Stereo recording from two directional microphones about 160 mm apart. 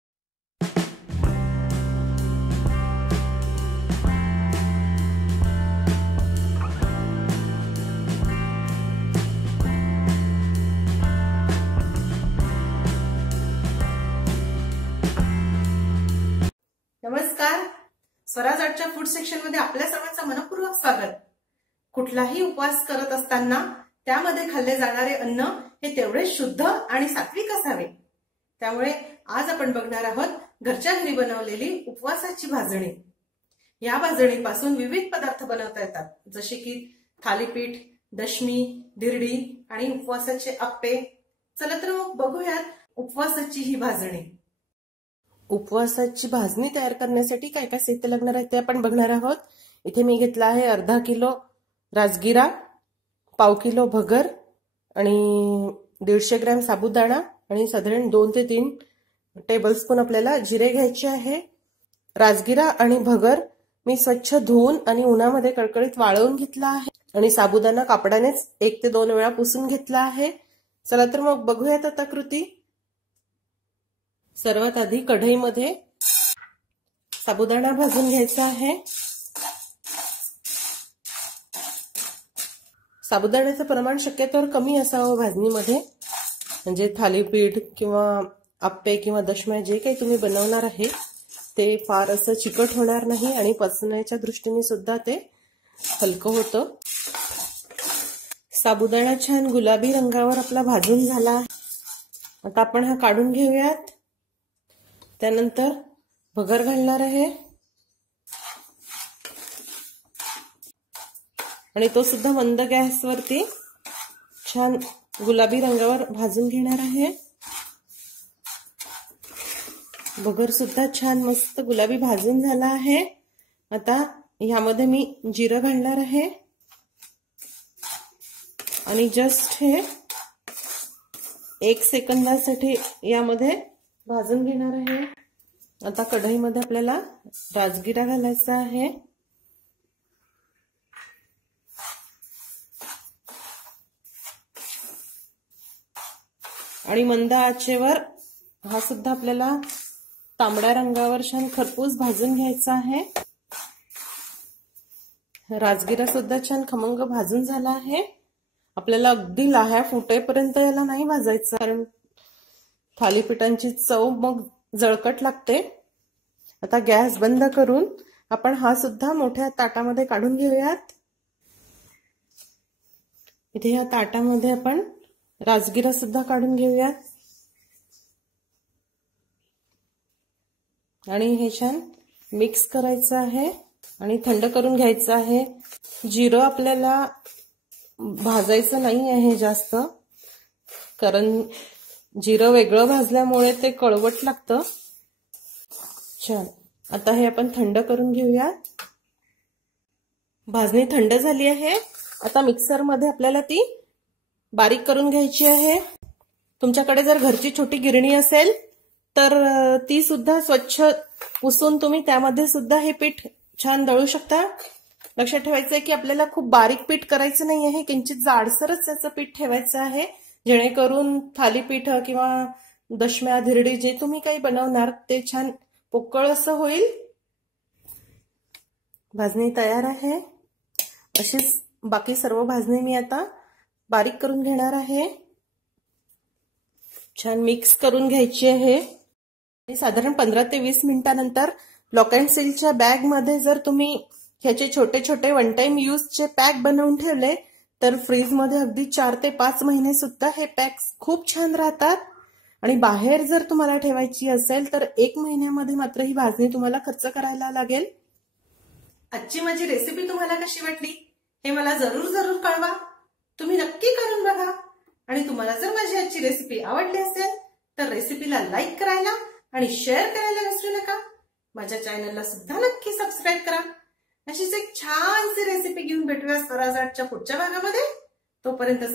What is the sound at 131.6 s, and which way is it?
A woman's voice, 45° right (ahead or behind).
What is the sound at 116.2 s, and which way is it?
A woman's voice, 40° right (ahead or behind).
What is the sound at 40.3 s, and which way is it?
Speech, 10° left (ahead or behind).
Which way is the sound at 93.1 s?
30° right (ahead or behind).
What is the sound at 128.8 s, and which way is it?
Speech, 40° right (ahead or behind).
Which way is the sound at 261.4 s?
5° left (ahead or behind).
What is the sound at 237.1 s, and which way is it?
A woman's voice, 35° right (ahead or behind).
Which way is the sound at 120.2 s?
40° right (ahead or behind).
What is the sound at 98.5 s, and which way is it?
Speech, 40° right (ahead or behind).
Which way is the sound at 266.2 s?
5° left (ahead or behind).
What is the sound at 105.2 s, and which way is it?
Speech, 40° right (ahead or behind).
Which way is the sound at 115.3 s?
40° right (ahead or behind).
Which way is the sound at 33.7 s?
5° left (ahead or behind).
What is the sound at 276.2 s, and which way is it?
A woman's voice, 10° left (ahead or behind).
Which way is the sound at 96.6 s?
30° right (ahead or behind).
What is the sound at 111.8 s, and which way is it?
Speech, 40° right (ahead or behind).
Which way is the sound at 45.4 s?
25° right (ahead or behind).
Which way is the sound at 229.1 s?
20° right (ahead or behind).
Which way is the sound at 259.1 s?
5° left (ahead or behind).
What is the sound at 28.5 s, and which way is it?
Speech, 5° left (ahead or behind).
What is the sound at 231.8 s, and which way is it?
Speech, 20° right (ahead or behind).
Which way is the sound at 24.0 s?
5° left (ahead or behind).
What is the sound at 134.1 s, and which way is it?
A woman's voice, 60° right (ahead or behind).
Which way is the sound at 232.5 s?
20° right (ahead or behind).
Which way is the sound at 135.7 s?
25° right (ahead or behind).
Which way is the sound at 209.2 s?
40° right (ahead or behind).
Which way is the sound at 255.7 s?
25° right (ahead or behind).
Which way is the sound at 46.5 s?
25° right (ahead or behind).